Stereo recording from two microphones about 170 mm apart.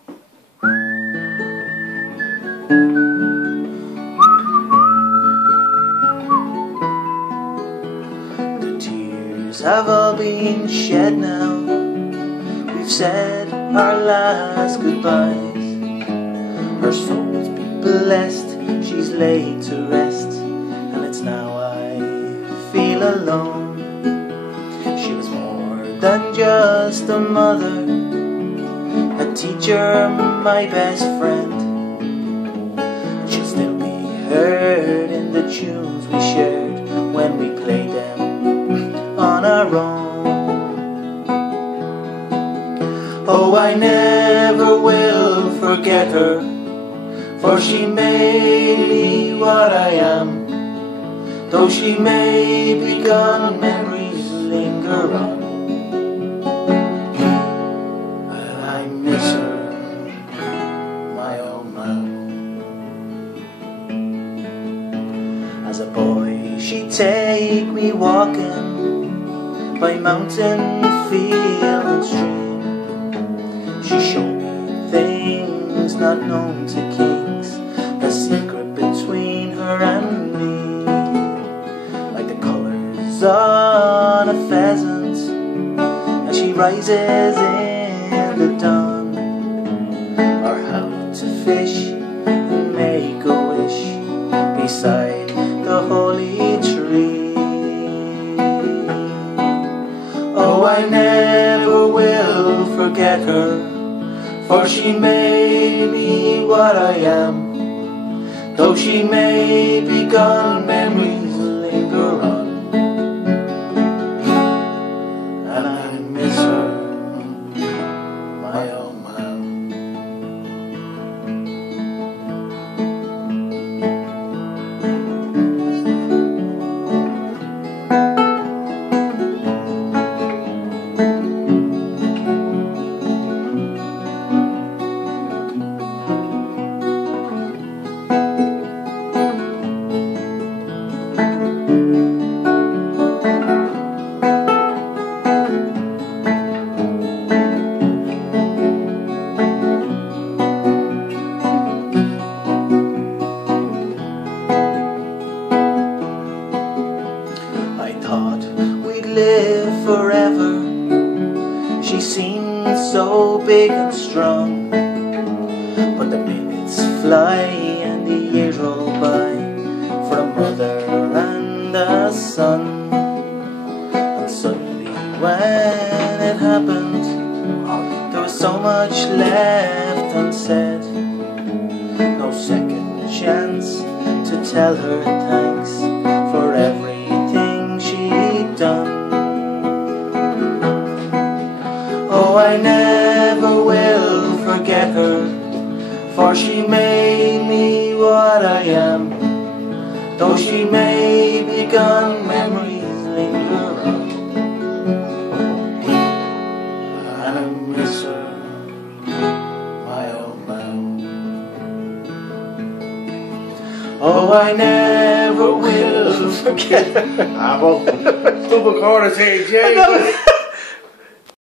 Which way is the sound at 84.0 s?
10° right (ahead or behind).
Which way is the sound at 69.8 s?
30° right (ahead or behind).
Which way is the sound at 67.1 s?
30° right (ahead or behind).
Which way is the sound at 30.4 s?
30° right (ahead or behind).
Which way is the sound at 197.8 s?
30° right (ahead or behind).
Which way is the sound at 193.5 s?
20° left (ahead or behind).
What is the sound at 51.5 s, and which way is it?
Music, 20° left (ahead or behind).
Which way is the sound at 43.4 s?
20° left (ahead or behind).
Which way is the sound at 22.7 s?
30° right (ahead or behind).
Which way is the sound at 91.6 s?
30° right (ahead or behind).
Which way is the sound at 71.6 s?
5° right (ahead or behind).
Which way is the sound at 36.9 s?
30° right (ahead or behind).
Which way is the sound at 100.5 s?
20° left (ahead or behind).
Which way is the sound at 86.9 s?
10° right (ahead or behind).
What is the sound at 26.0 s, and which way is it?
Music, 30° right (ahead or behind).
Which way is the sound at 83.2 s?
30° right (ahead or behind).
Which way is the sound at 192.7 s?
25° right (ahead or behind).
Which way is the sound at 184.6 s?
20° right (ahead or behind).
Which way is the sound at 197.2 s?
30° right (ahead or behind).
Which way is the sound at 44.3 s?
20° left (ahead or behind).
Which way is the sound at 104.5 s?
20° left (ahead or behind).